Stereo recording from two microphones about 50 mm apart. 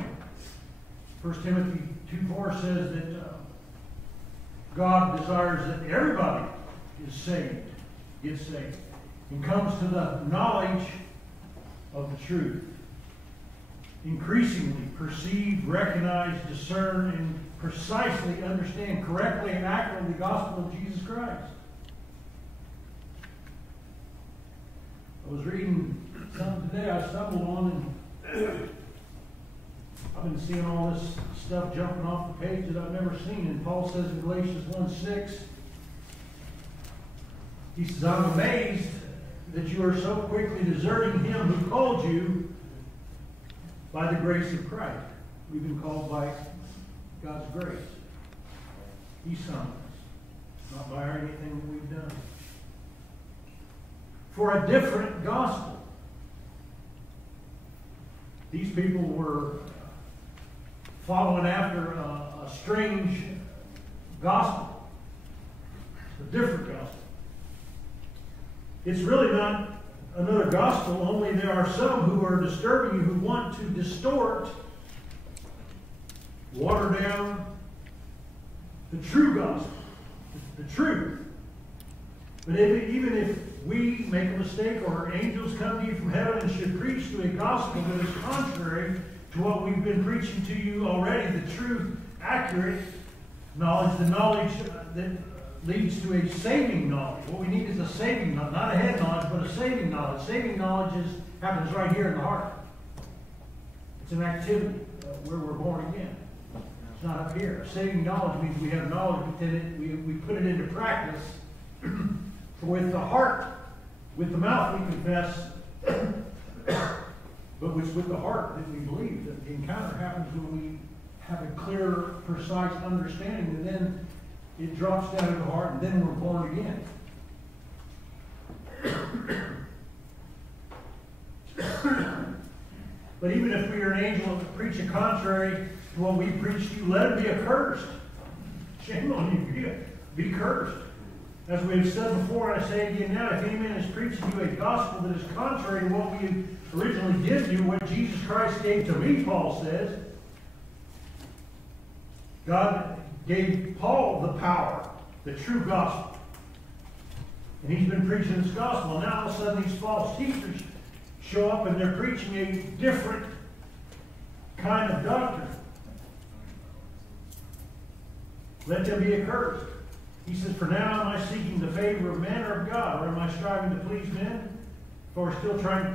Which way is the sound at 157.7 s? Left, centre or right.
Centre.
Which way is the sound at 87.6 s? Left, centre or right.
Left.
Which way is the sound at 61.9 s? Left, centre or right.
Centre.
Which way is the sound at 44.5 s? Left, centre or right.
Centre.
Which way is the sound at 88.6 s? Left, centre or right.
Centre.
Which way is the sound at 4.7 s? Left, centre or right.
Centre.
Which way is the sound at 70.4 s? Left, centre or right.
Centre.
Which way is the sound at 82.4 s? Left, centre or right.
Centre.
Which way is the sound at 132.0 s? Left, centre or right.
Centre.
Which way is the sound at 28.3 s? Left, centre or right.
Left.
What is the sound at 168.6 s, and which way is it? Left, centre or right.
A man's voice, centre.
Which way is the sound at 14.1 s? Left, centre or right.
Centre.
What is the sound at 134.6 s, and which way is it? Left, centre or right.
A man's voice, centre.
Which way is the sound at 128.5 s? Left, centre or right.
Centre.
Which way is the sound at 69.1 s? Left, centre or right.
Centre.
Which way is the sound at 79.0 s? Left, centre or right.
Centre.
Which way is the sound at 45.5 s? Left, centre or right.
Left.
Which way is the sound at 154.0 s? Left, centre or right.
Centre.